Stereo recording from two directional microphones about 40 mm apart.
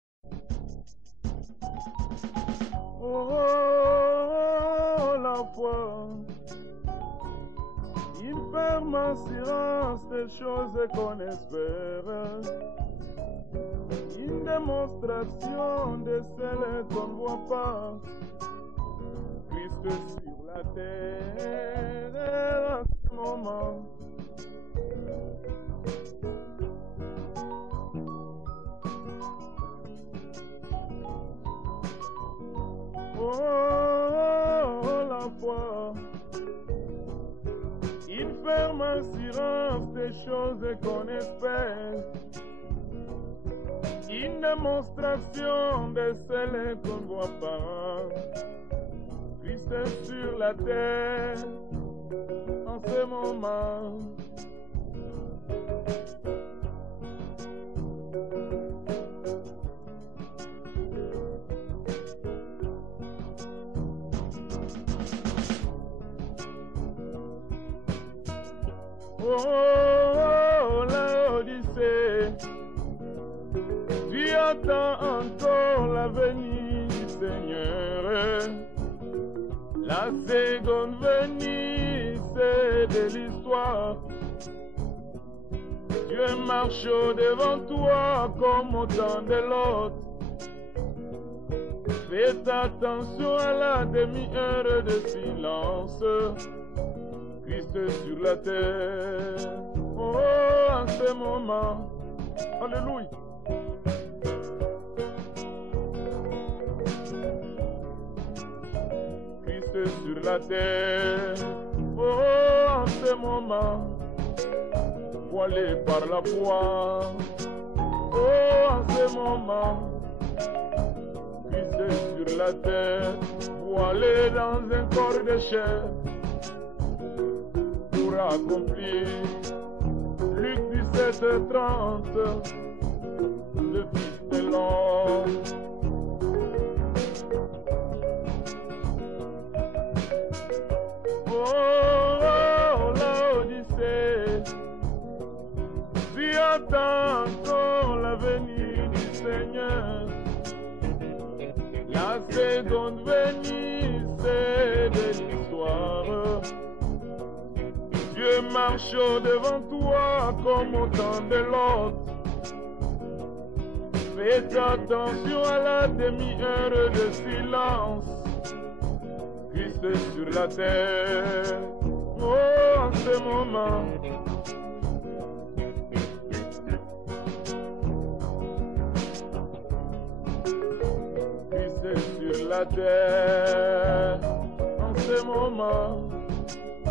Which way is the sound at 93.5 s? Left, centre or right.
Left.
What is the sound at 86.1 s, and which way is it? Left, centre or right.
Music, left.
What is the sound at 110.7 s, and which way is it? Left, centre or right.
Music, left.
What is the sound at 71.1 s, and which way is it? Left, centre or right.
Music, left.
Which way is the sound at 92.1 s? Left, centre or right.
Left.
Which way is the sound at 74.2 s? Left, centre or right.
Left.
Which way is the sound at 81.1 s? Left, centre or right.
Left.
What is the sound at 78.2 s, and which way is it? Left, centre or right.
Music, left.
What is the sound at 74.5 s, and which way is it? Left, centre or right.
Music, left.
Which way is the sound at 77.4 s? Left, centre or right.
Left.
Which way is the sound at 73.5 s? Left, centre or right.
Left.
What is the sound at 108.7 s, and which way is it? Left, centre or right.
Music, left.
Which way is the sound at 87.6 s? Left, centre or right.
Left.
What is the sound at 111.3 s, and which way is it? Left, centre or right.
Music, left.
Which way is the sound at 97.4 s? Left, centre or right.
Left.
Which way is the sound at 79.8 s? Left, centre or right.
Left.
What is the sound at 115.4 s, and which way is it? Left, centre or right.
Music, left.